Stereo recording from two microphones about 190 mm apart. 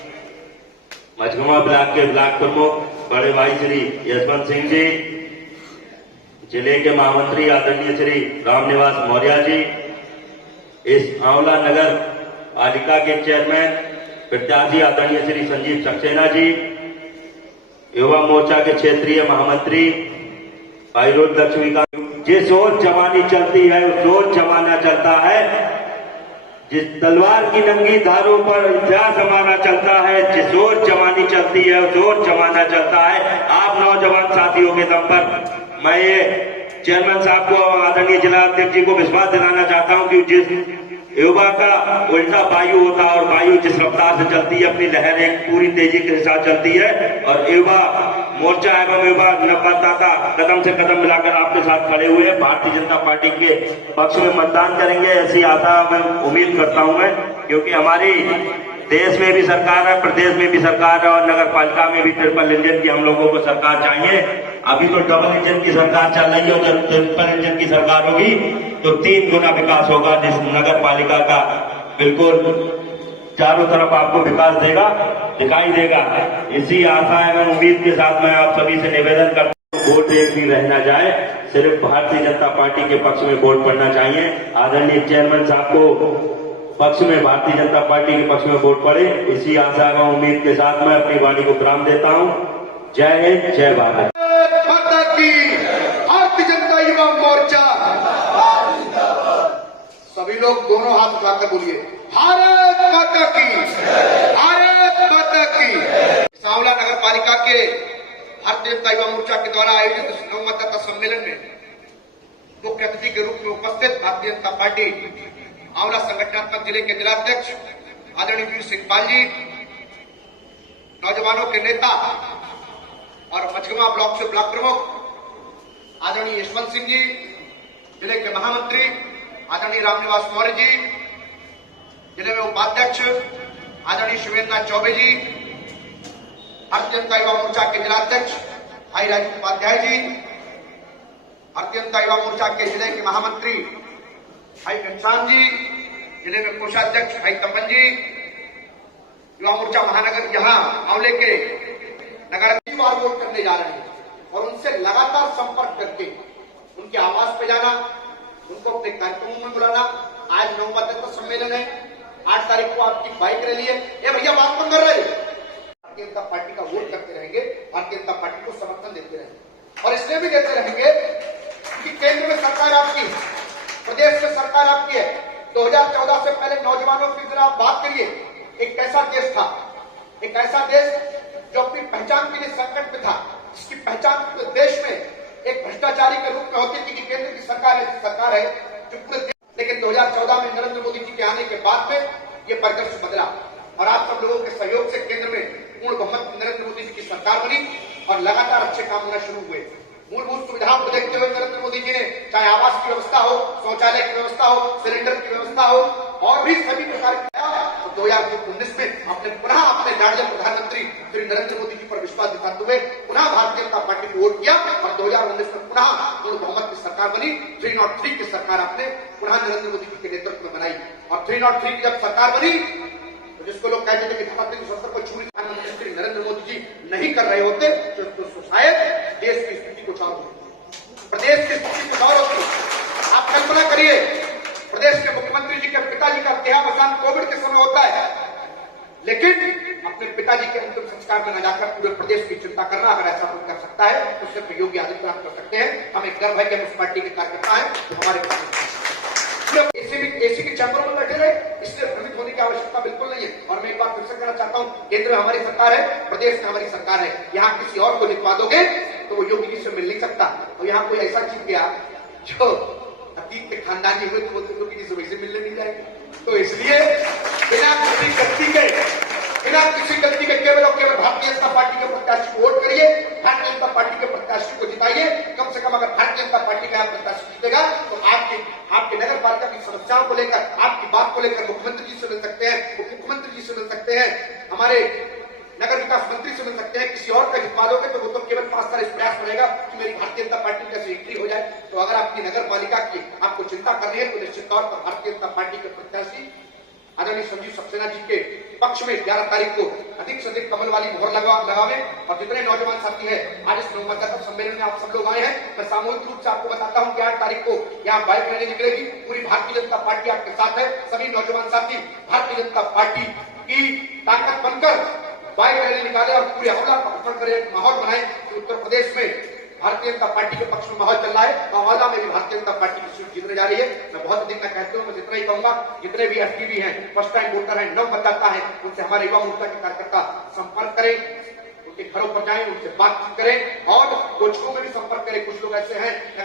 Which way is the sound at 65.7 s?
15° right (ahead or behind).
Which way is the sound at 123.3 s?
55° left (ahead or behind).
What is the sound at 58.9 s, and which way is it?
A man's voice, centre (ahead or behind).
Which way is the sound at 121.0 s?
65° left (ahead or behind).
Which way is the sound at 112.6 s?
55° left (ahead or behind).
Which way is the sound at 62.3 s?
15° left (ahead or behind).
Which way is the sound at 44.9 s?
60° left (ahead or behind).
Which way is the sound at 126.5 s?
20° left (ahead or behind).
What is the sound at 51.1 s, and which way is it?
A man's voice, 35° left (ahead or behind).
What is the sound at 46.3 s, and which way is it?
A man's voice, 60° left (ahead or behind).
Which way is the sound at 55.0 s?
20° left (ahead or behind).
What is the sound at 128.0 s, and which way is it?
A man's voice, 15° left (ahead or behind).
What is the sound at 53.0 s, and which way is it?
A man's voice, 20° left (ahead or behind).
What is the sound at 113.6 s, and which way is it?
A man's voice, 55° left (ahead or behind).